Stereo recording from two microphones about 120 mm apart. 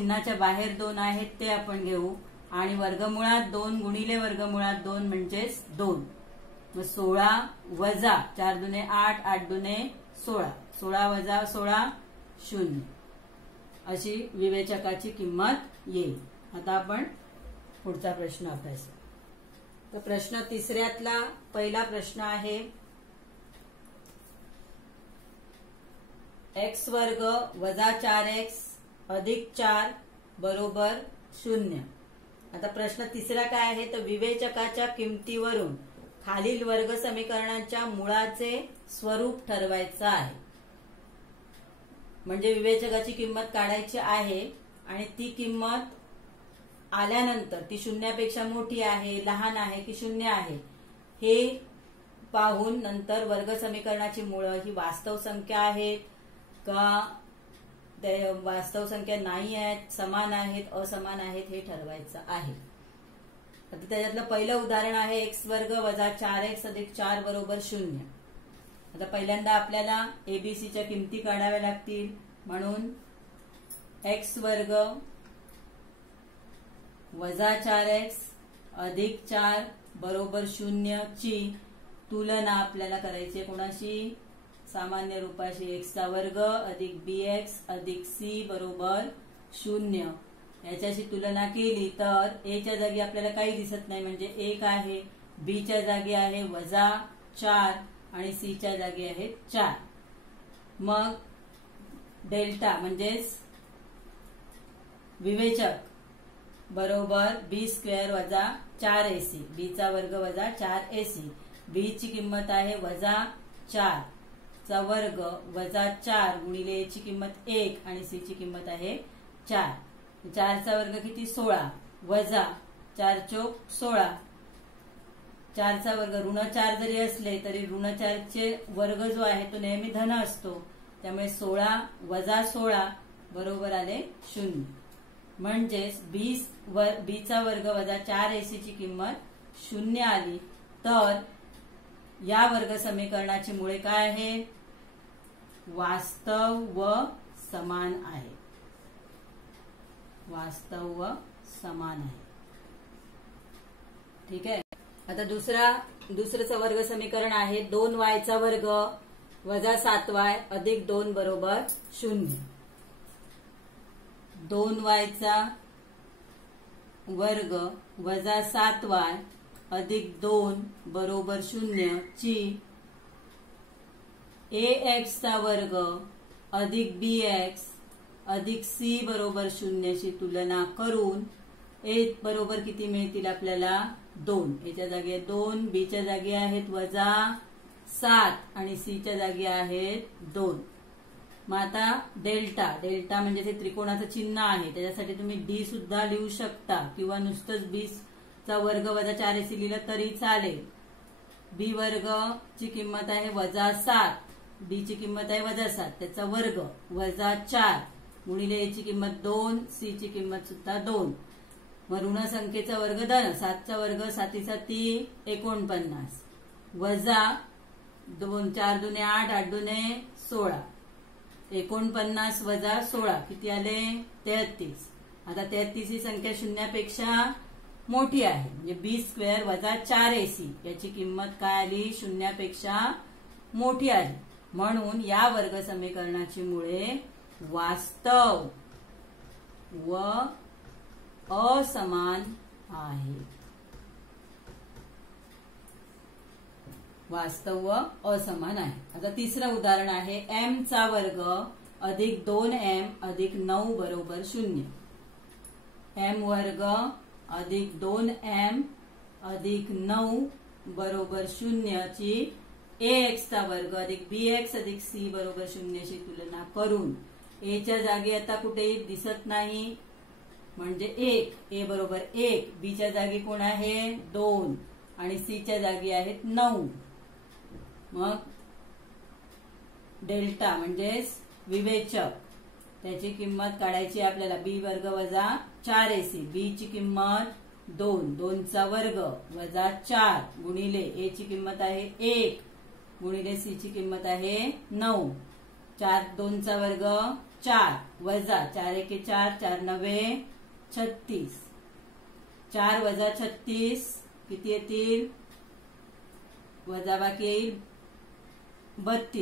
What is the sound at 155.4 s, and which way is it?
Speech, 50° left (ahead or behind).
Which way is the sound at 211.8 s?
40° left (ahead or behind).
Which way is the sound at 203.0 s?
40° left (ahead or behind).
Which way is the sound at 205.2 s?
35° left (ahead or behind).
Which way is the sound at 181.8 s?
35° left (ahead or behind).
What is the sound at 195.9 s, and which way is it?
Speech, 35° left (ahead or behind).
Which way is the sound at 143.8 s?
40° left (ahead or behind).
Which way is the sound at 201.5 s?
40° left (ahead or behind).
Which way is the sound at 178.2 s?
35° left (ahead or behind).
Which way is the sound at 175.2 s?
40° left (ahead or behind).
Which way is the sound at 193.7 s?
40° left (ahead or behind).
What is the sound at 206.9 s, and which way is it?
Speech, 35° left (ahead or behind).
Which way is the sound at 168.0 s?
35° left (ahead or behind).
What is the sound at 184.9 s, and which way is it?
Speech, 40° left (ahead or behind).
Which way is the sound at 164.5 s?
40° left (ahead or behind).